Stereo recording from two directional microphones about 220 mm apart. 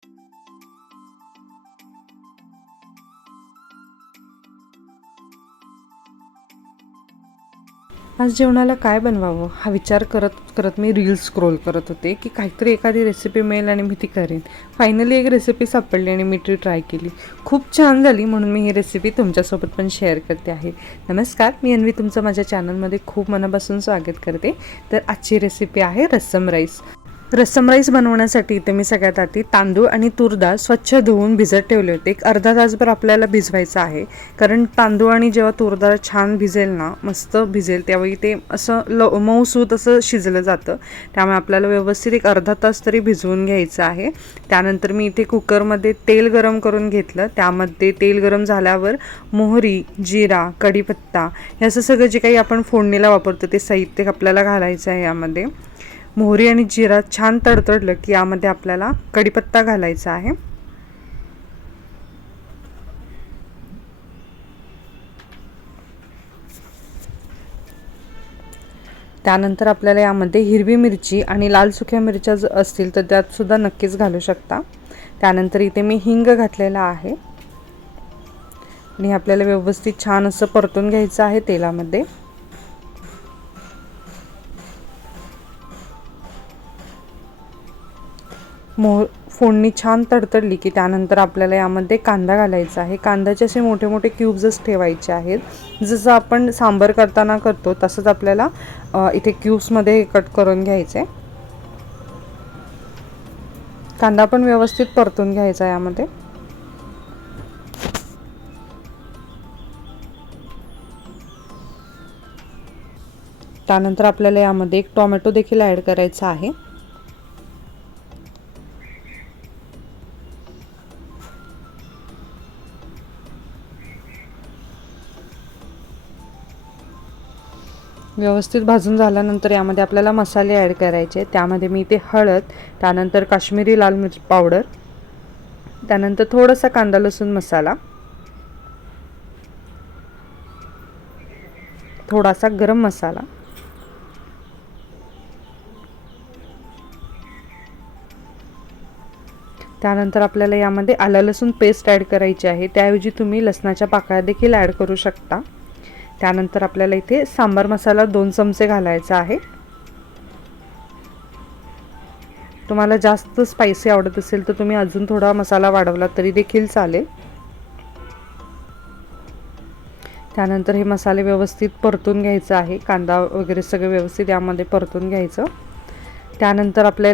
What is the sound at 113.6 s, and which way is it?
Speech, 25° left (ahead or behind).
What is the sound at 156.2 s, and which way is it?
A woman's voice, 10° left (ahead or behind).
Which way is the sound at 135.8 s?
10° left (ahead or behind).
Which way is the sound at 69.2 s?
15° left (ahead or behind).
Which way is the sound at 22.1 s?
15° left (ahead or behind).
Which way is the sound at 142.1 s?
15° left (ahead or behind).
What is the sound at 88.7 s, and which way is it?
A woman's voice, 10° left (ahead or behind).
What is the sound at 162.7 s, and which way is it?
A woman's voice, 15° left (ahead or behind).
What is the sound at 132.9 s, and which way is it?
Speech, 15° left (ahead or behind).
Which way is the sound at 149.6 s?
15° left (ahead or behind).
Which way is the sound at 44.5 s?
10° left (ahead or behind).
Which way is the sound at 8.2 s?
20° left (ahead or behind).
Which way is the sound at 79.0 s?
15° left (ahead or behind).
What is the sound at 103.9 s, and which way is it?
A woman's voice, 15° left (ahead or behind).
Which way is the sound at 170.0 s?
15° left (ahead or behind).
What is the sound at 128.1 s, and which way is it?
Speech, 20° left (ahead or behind).